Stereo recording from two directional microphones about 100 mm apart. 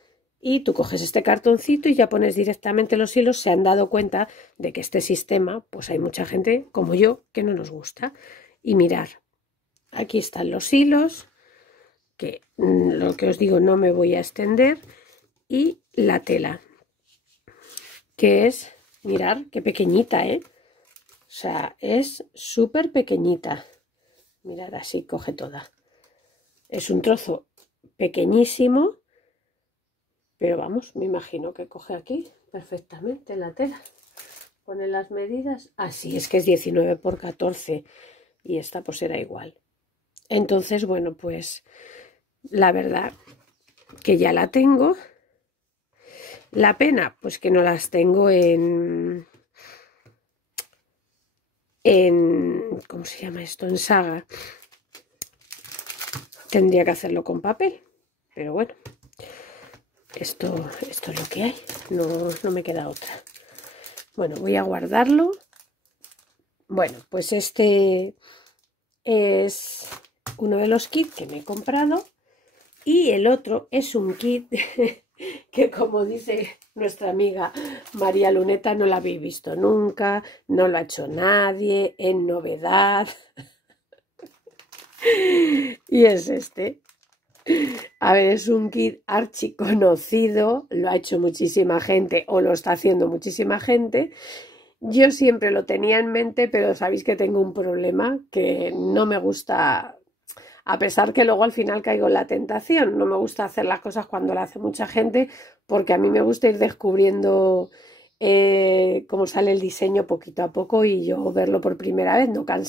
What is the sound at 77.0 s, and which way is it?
Speech, 55° left (ahead or behind).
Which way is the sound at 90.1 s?
35° left (ahead or behind).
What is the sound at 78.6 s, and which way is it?
Speech, 75° left (ahead or behind).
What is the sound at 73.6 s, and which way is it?
Speech, 80° left.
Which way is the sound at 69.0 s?
50° left (ahead or behind).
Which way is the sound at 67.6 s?
55° left (ahead or behind).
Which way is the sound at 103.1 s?
20° left (ahead or behind).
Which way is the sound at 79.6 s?
35° left (ahead or behind).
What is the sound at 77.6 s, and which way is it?
Speech, 30° left (ahead or behind).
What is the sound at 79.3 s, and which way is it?
Speech, 45° left (ahead or behind).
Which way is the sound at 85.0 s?
20° left (ahead or behind).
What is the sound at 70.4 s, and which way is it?
Speech, 90° left.